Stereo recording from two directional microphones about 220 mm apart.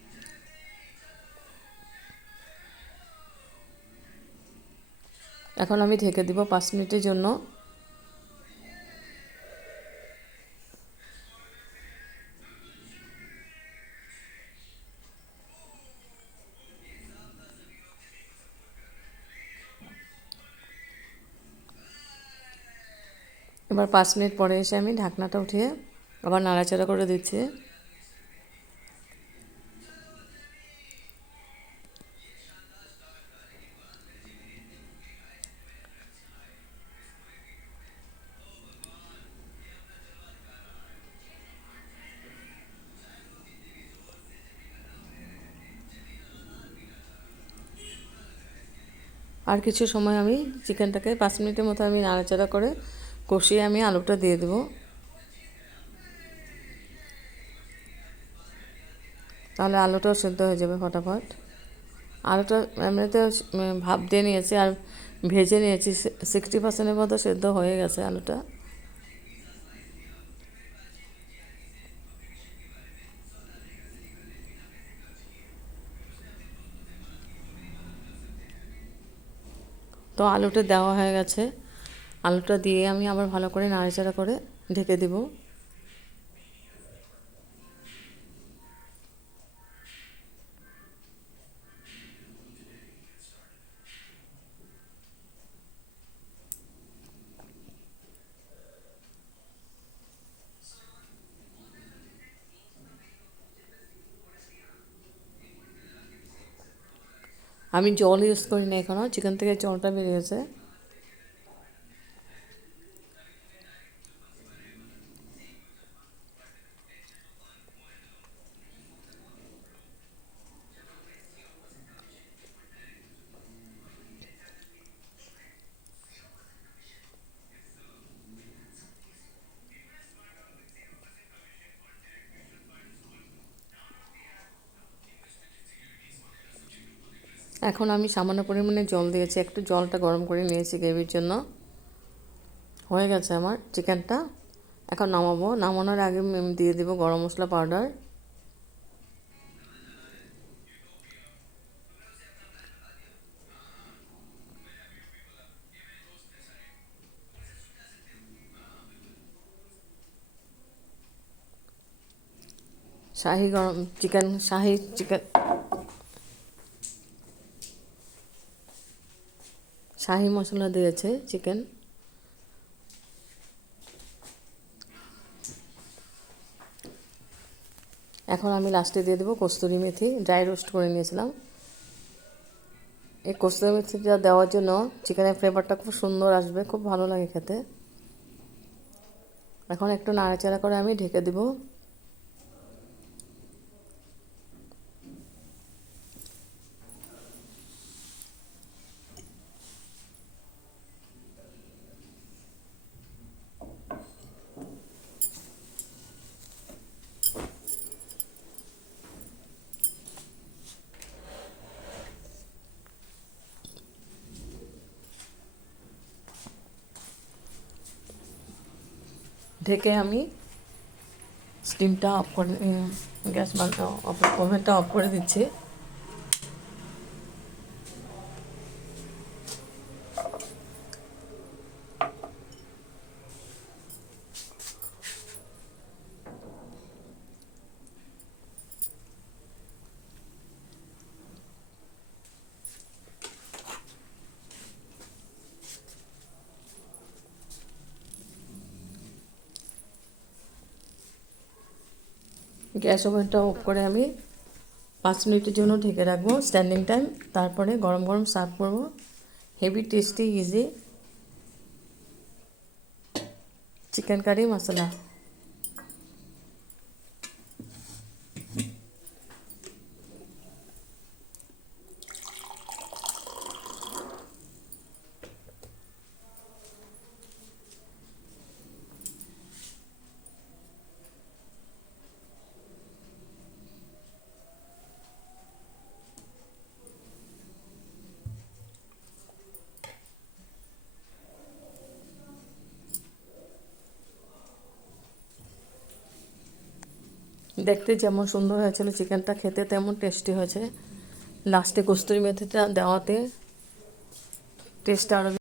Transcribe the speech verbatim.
এখন আমি ঢেকে দিব পাঁচ মিনিটের জন্য। এবার পাঁচ মিনিট পরে এসে আমি ঢাকনাটা উঠিয়ে আবার নাড়াচাড়া করে দিচ্ছি। আর কিছু সময় আমি চিকেনটাকে পাঁচ মিনিটের মতো আমি নাড়াচাড়া করে কষিয়ে আমি আলুটা দিয়ে দেব। তাহলে আলুটাও সিদ্ধ হয়ে যাবে ফটাফট। আলুটা এমনিতে ভাপ দিয়ে নিয়েছি আর ভেজে নিয়েছি, সিক্সটি পার্সেন্টের মতো সিদ্ধ হয়ে গেছে আলুটা। তো আলুটা দেওয়া হয়ে গেছে, আলুটা দিয়ে আমি আবার ভালো করে নাড়াচাড়া করে ঢেকে দেব। আমি জল ইউজ করি না এখনও, চিকেন থেকে জলটা বেরিয়েছে। এখন আমি সামান্য পরিমাণে জল দিয়েছি, একটু জলটা গরম করে নিয়েছি গ্রেভির জন্য। হয়ে গেছে আমার চিকেনটা। এখন নামাবো, নামানোর আগে আমি দিয়ে দেব গরম মশলা পাউডার। শাহি গরম চিকেন শাহি চিকেন শাহি মশলা দিয়েছে চিকেন। এখন আমি লাস্টে দিয়ে দেবো কস্তুরি মেথি, ড্রাই রোস্ট করে নিয়েছিলাম। এই কস্তুরি মেথিটা দেওয়ার জন্য চিকেনের ফ্লেভারটা খুব সুন্দর আসবে, খুব ভালো লাগে খেতে। এখন একটু নাড়াচাড়া করে আমি ঢেকে দেব। ঢেকে আমি স্টিমটা অফ করে গ্যাস ওভেনটা অফ করে দিচ্ছি। গ্যাস ওভেনটা অফ করে আমি পাঁচ মিনিটের জন্য ঢেকে রাখবো স্ট্যান্ডিং টাইম। তারপরে গরম গরম সার্ভ করবো। Heavy tasty easy chicken curry মশলা। দেখতে যেমন সুন্দর হয়েছিল চিকেনটা, খেতে তেমন টেস্টি হয়েছে। লাস্টে কস্তুরি মেথিটা দেওয়াতে টেস্ট আরও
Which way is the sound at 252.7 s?
15° right (ahead or behind).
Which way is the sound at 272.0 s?
20° right (ahead or behind).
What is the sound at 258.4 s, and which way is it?
A woman's voice, 10° right (ahead or behind).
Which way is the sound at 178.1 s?
15° right (ahead or behind).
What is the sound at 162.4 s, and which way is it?
Chewing, 20° right (ahead or behind).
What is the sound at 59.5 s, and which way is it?
A woman's voice, 15° right (ahead or behind).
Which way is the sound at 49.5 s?
5° right (ahead or behind).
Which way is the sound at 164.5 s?
5° left (ahead or behind).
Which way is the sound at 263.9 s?
10° right (ahead or behind).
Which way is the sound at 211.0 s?
50° right (ahead or behind).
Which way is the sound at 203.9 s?
35° right (ahead or behind).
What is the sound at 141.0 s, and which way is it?
A woman's voice, 10° right (ahead or behind).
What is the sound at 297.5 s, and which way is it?
A woman's voice, 5° right (ahead or behind).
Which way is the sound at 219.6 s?
15° right (ahead or behind).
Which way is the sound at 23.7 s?
15° right (ahead or behind).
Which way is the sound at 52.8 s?
5° right (ahead or behind).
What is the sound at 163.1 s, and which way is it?
A woman's voice, 15° right (ahead or behind).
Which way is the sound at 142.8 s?
15° right (ahead or behind).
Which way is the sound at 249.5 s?
20° right (ahead or behind).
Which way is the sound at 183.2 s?
10° right (ahead or behind).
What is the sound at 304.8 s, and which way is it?
A woman's voice, 10° right (ahead or behind).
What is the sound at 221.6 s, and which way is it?
A woman's voice, 10° right (ahead or behind).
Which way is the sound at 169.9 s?
15° right (ahead or behind).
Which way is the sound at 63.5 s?
5° left (ahead or behind).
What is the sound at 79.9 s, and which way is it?
A woman's voice, 10° right (ahead or behind).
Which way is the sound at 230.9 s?
15° right (ahead or behind).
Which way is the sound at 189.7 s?
10° right (ahead or behind).